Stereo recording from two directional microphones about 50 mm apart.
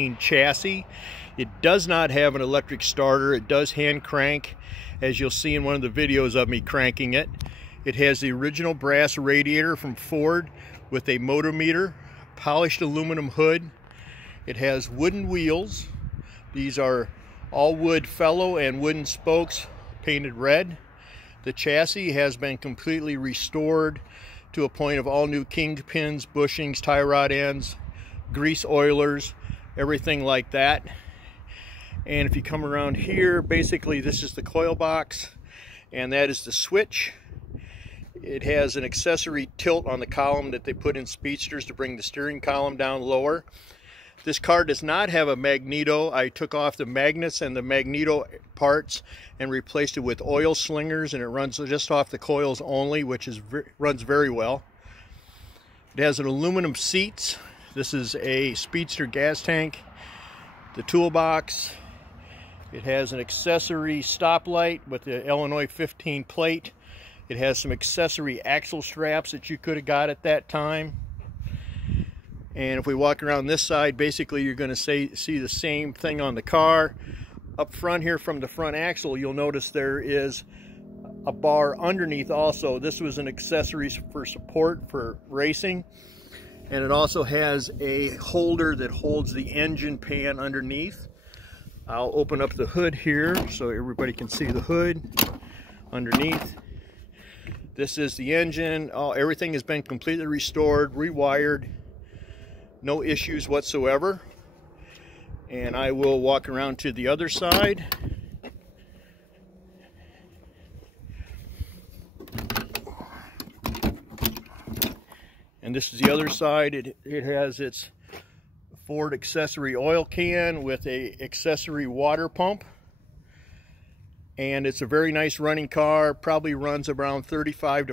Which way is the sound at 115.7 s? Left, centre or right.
Right.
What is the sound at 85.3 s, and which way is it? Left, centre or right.
Speech, right.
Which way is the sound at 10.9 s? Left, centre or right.
Centre.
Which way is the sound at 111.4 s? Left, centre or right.
Right.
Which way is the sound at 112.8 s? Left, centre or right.
Right.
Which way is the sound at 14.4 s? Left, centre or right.
Centre.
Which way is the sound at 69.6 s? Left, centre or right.
Right.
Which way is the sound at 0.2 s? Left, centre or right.
Right.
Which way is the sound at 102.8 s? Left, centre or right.
Centre.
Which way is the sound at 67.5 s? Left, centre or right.
Right.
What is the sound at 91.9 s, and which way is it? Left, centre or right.
Speech, right.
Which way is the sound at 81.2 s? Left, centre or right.
Right.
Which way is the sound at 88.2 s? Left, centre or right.
Right.